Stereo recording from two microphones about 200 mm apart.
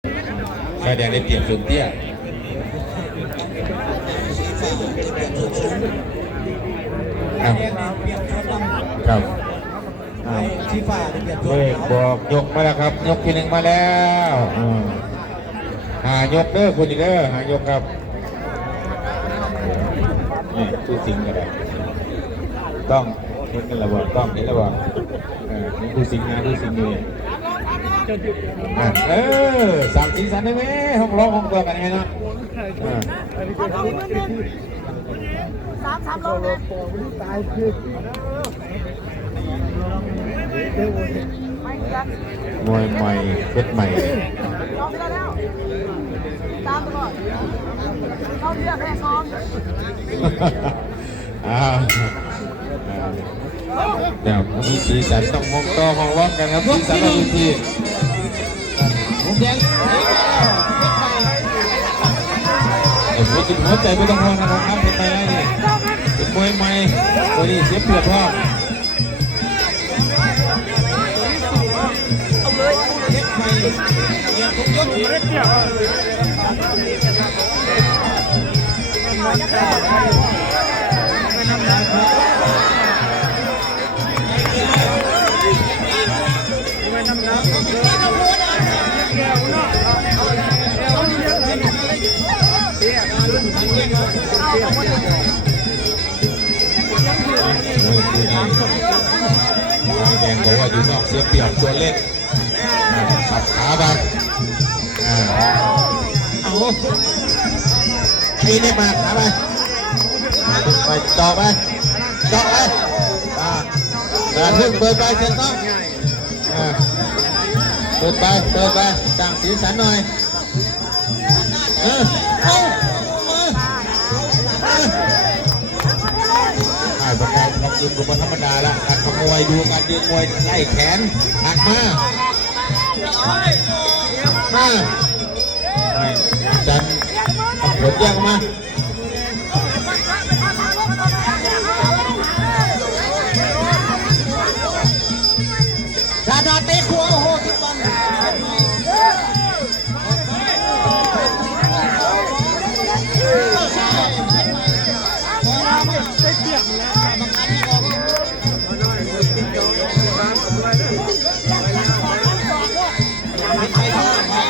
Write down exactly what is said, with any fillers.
ไฟแดงได้เปรียบส่วนเตี้ยครับครับเลขบอกยกมาแล้วครับยกที่หนึ่งมาแล้วหายกเด้อคุณเด้อหายกครับนี่คือสิ่งกันเลยต้องเห็นกันแล้วว่าต้องเห็นแล้วว่านี่คือสิ่งงานคือสิ่งนี้เออสามสีสันได้ไหมห้องร้องห้องตัวกันไงเนาะสามสามโลเลยตายคือมวยใหม่เพชรใหม่ตามตลอดเข้าเรียกแม่ซ้อมอ่าเดี๋ยวมีสีสันต้องมองต่อห้องร้องกันครับสีสันเราดูทีผมแดงเดี๋ยวจิตหัวใจไม่ต้องห่วงนะครับครับเป็นไปได้นี่เป็นมวยใหม่ตัวนี้เสียเปรียบพ่อแดงบอกว่าอยู่นอกเสียเปรียบตัวเล็กสับขาบังเอาทีนี้มาขาไปไปต่อไปต่อไปแต่เพิ่งเปิดไปเซนต้องเปิดไปเปิดไปต่างสีสันหน่อยเออเอาไอ้ประกอบเรายืนดูบนธรรมดาละตัดขโมยดูการยืนมวยไล่แขนหักมามาจันผลแยกมาดาดาเตะขวาโอ้โหทุกวัน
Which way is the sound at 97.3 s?
65° left (ahead or behind).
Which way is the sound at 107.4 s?
20° left (ahead or behind).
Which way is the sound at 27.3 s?
50° left (ahead or behind).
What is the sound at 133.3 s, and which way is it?
Music, 65° left (ahead or behind).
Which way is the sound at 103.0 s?
30° left (ahead or behind).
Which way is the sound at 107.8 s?
35° left (ahead or behind).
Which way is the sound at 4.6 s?
55° left (ahead or behind).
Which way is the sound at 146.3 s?
30° left (ahead or behind).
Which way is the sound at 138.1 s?
35° left (ahead or behind).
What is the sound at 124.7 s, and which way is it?
Music, 30° left (ahead or behind).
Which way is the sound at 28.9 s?
25° left (ahead or behind).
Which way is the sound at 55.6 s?
30° left (ahead or behind).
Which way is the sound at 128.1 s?
30° left (ahead or behind).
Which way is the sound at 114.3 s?
15° left (ahead or behind).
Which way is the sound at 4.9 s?
35° left (ahead or behind).